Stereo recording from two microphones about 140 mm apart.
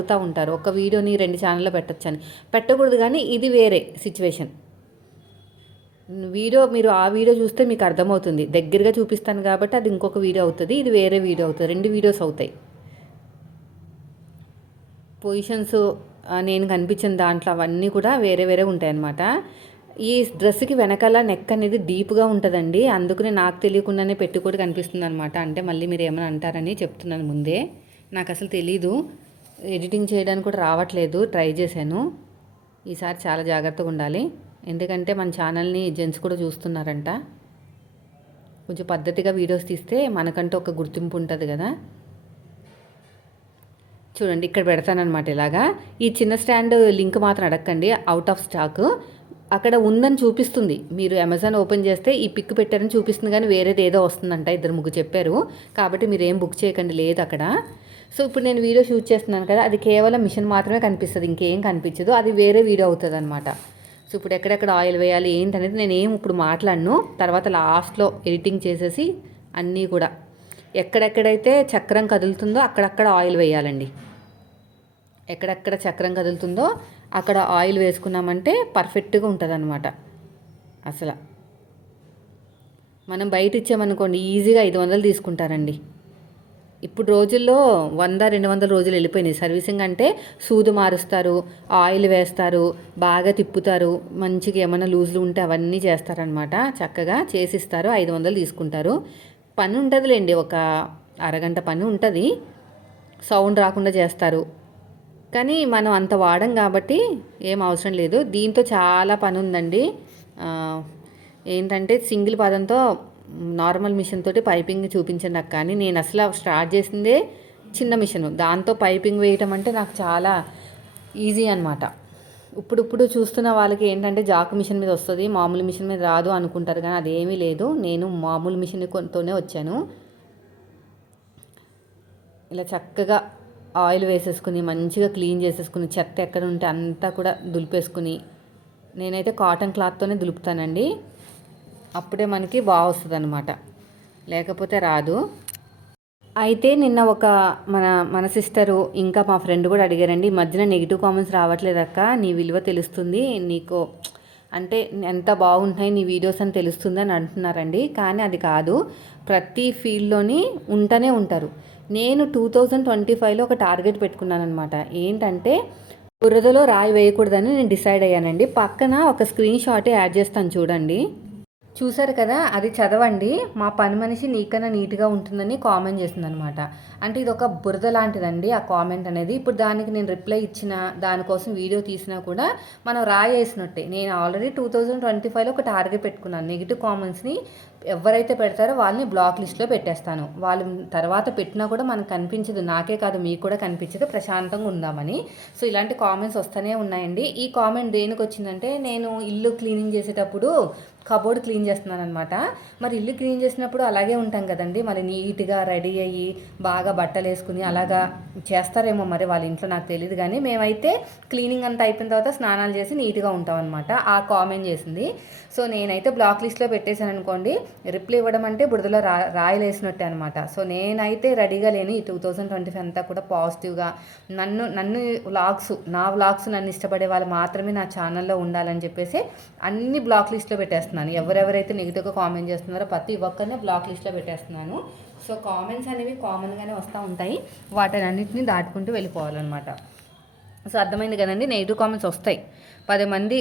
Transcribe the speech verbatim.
అడుగుతూ ఉంటారు, ఒక వీడియోని రెండు ఛానల్లో పెట్టచ్చు అని. పెట్టకూడదు, కానీ ఇది వేరే సిచ్యువేషన్. వీడియో మీరు ఆ వీడియో చూస్తే మీకు అర్థమవుతుంది. దగ్గరగా చూపిస్తాను కాబట్టి అది ఇంకొక వీడియో అవుతుంది, ఇది వేరే వీడియో అవుతుంది, రెండు వీడియోస్ అవుతాయి. పొజిషన్స్ నేను కనిపించిన దాంట్లో అవన్నీ కూడా వేరే వేరే ఉంటాయి అన్నమాట. ఈ డ్రెస్కి వెనకాల నెక్ అనేది డీప్గా ఉంటుందండి, అందుకనే నాకు తెలియకుండానే పెట్టుకోటి కనిపిస్తుంది అనమాట. అంటే మళ్ళీ మీరు ఏమైనా అంటారని చెప్తున్నాను ముందే. నాకు అసలు తెలీదు, ఎడిటింగ్ చేయడానికి కూడా రావట్లేదు, ట్రై చేశాను. ఈసారి చాలా జాగ్రత్తగా ఉండాలి, ఎందుకంటే మన ఛానల్ని జెంట్స్ కూడా చూస్తున్నారంట. కొంచెం పద్ధతిగా వీడియోస్ తీస్తే మనకంటూ ఒక గుర్తింపు ఉంటుంది కదా. చూడండి ఇక్కడ పెడతానమాట ఇలాగా. ఈ చిన్న స్టాండ్ లింక్ మాత్రం అడగండి, అవుట్ ఆఫ్ స్టాక్. అక్కడ ఉందని చూపిస్తుంది, మీరు అమెజాన్ ఓపెన్ చేస్తే ఈ పిక్ పెట్టారని చూపిస్తుంది, కానీ వేరేది ఏదో వస్తుందంట, ఇద్దరు ముగ్గురు చెప్పారు. కాబట్టి మీరు ఏం బుక్ చేయకండి, లేదు అక్కడ. సో ఇప్పుడు నేను వీడియో షూట్ చేస్తున్నాను కదా, అది కేవలం మిషన్ మాత్రమే కనిపిస్తుంది, ఇంకేం కనిపించదు, అది వేరే వీడియో అవుతుంది అనమాట. సో ఇప్పుడు ఎక్కడెక్కడ ఆయిల్ వేయాలి ఏంటనేది నేను ఏం ఇప్పుడు మాట్లాడను, తర్వాత లాస్ట్లో ఎడిటింగ్ చేసేసి అన్నీ కూడా ఎక్కడెక్కడైతే చక్రం కదులుతుందో అక్కడక్కడ ఆయిల్ వేయాలండి. ఎక్కడెక్కడ చక్రం కదులుతుందో అక్కడ ఆయిల్ వేసుకున్నామంటే పర్ఫెక్ట్గా ఉంటుంది అనమాట. అసలు మనం బయట ఇచ్చామనుకోండి ఈజీగా ఐదు వందలు తీసుకుంటారండి. ఇప్పుడు రోజుల్లో వంద రెండు వందల రోజులు వెళ్ళిపోయినాయి. సర్వీసింగ్ అంటే సూదు మారుస్తారు, ఆయిల్ వేస్తారు, బాగా తిప్పుతారు, మంచిగా ఏమైనా లూజులు ఉంటే అవన్నీ చేస్తారనమాట. చక్కగా చేసిస్తారు, ఐదు వందలు తీసుకుంటారు. పని ఉంటుందిలేండి, ఒక అరగంట పని ఉంటుంది, సౌండ్ రాకుండా చేస్తారు. కానీ మనం అంత వాడం కాబట్టి ఏం అవసరం లేదు. దీంతో చాలా పని ఉందండి. ఏంటంటే సింగిల్ పదంతో నార్మల్ మిషన్ తోటి పైపింగ్ చూపించండి అక్క అని. నేను అసలు స్టార్ట్ చేసిందే చిన్న మిషన్, దాంతో పైపింగ్ వేయటం అంటే నాకు చాలా ఈజీ అనమాట. ఇప్పుడు ఇప్పుడు చూస్తున్న వాళ్ళకి ఏంటంటే జాక్ మిషన్ మీద వస్తుంది, మామూలు మిషన్ మీద రాదు అనుకుంటారు, కానీ అదేమీ లేదు. నేను మామూలు మిషన్తోనే వచ్చాను. ఇలా చక్కగా ఆయిల్ వేసేసుకుని మంచిగా క్లీన్ చేసేసుకుని చెత్త ఎక్కడ ఉంటే అంతా కూడా దులిపేసుకుని, నేనైతే కాటన్ క్లాత్తోనే దులుపుతానండి, అప్పుడే మనకి బాగా వస్తుంది అనమాట, లేకపోతే రాదు. అయితే నిన్న ఒక మన మన సిస్టరు ఇంకా మా ఫ్రెండ్ కూడా అడిగారండి, ఈ మధ్యన నెగిటివ్ కామెంట్స్ రావట్లేదక్క, నీ విలువ తెలుస్తుంది నీకు, అంటే ఎంత బాగుంటాయి నీ వీడియోస్ అని తెలుస్తుంది అని అంటున్నారండి. కానీ అది కాదు, ప్రతి ఫీల్డ్లోని ఉంటూనే ఉంటారు. నేను టూ థౌజండ్ ట్వంటీ ఫైవ్లో ఒక టార్గెట్ పెట్టుకున్నాను అనమాట. ఏంటంటే బురదలో రాయి వేయకూడదని నేను డిసైడ్ అయ్యానండి. పక్కన ఒక స్క్రీన్ షాట్ యాడ్ చేస్తాను చూడండి, చూసారు కదా, అది చదవండి. మా పని మనిషి నీకన్నా నీట్గా ఉంటుందని కామెంట్ చేసింది అనమాట. అంటే ఇది ఒక బురద లాంటిదండి ఆ కామెంట్ అనేది. ఇప్పుడు దానికి నేను రిప్లై ఇచ్చిన, దానికోసం వీడియో తీసినా కూడా మనం రాయి వేసినట్టే. నేను ఆల్రెడీ టూ థౌజండ్ ట్వంటీ ఫైవ్లో ఒక టార్గెట్ పెట్టుకున్నాను, నెగిటివ్ కామెంట్స్ని ఎవరైతే పెడతారో వాళ్ళని బ్లాక్ లిస్ట్లో పెట్టేస్తాను. వాళ్ళు తర్వాత పెట్టినా కూడా మనకు కనిపించదు, నాకే కాదు మీకు కూడా కనిపించదు, ప్రశాంతంగా ఉందామని. సో ఇలాంటి కామెంట్స్ వస్తూనే ఉన్నాయండి. ఈ కామెంట్ దేనికి వచ్చిందంటే, నేను ఇల్లు క్లీనింగ్ చేసేటప్పుడు కబోర్డ్ క్లీన్ చేస్తున్నాను అనమాట. మరి ఇల్లు క్లీన్ చేసినప్పుడు అలాగే ఉంటాం కదండి, మరి నీట్గా రెడీ అయ్యి బాగా బట్టలు వేసుకుని అలాగా చేస్తారేమో మరి వాళ్ళ ఇంట్లో, నాకు తెలియదు. కానీ మేమైతే క్లీనింగ్ అంతా అయిపోయిన తర్వాత స్నానాలు చేసి నీట్గా ఉంటాం అనమాట. ఆ కామెంట్ చేసింది. సో నేనైతే బ్లాక్ లిస్ట్లో పెట్టేశాను అనుకోండి, రిప్లై ఇవ్వడం అంటే బురదలో రా రాయలు వేసినట్టే అనమాట. సో నేనైతే రెడీగా లేను. ఈ టూ థౌజండ్ ట్వంటీ ఫైవ్ అంతా కూడా పాజిటివ్గా నన్ను నన్ను వ్లాగ్స్ నా వ్లాగ్స్ నన్ను ఇష్టపడే వాళ్ళు మాత్రమే నా ఛానల్లో ఉండాలని చెప్పేసి అన్ని బ్లాక్ లిస్ట్లో పెట్టేస్తున్నాను. ఎవరెవరైతే నెగిటివ్గా కామెంట్ చేస్తున్నారో ప్రతి ఒక్కరిని బ్లాక్ లిస్ట్లో పెట్టేస్తున్నాను. సో కామెంట్స్ అనేవి కామన్గానే వస్తూ ఉంటాయి, వాటిని అన్నింటినీ దాటుకుంటూ వెళ్ళిపోవాలన్నమాట. సో అర్థమైంది కదండి, నెగిటివ్ కామెంట్స్ వస్తాయి. పది మంది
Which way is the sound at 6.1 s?
40° right (ahead or behind).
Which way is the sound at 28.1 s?
65° right (ahead or behind).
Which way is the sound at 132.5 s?
40° right (ahead or behind).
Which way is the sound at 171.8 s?
25° right (ahead or behind).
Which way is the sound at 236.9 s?
35° right (ahead or behind).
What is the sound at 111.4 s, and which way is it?
Speech, 40° right (ahead or behind).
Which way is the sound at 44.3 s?
45° right (ahead or behind).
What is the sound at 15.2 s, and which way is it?
A woman's voice, 45° right (ahead or behind).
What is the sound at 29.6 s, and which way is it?
A woman's voice, 45° right (ahead or behind).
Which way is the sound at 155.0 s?
35° right (ahead or behind).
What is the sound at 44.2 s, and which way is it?
A woman's voice, 40° right (ahead or behind).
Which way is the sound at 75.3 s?
40° right (ahead or behind).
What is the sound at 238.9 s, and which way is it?
A woman's voice, 5° left (ahead or behind).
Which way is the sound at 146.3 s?
40° right (ahead or behind).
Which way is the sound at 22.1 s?
40° right (ahead or behind).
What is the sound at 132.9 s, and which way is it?
A woman's voice, 40° right (ahead or behind).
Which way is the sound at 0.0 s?
40° right (ahead or behind).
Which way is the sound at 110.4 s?
35° right (ahead or behind).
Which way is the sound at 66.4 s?
40° right (ahead or behind).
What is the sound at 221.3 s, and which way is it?
A woman's voice, 25° right (ahead or behind).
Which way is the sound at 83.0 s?
40° right (ahead or behind).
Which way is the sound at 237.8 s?
15° left (ahead or behind).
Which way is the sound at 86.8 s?
40° right (ahead or behind).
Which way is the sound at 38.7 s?
40° right (ahead or behind).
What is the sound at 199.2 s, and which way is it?
A woman's voice, 30° right (ahead or behind).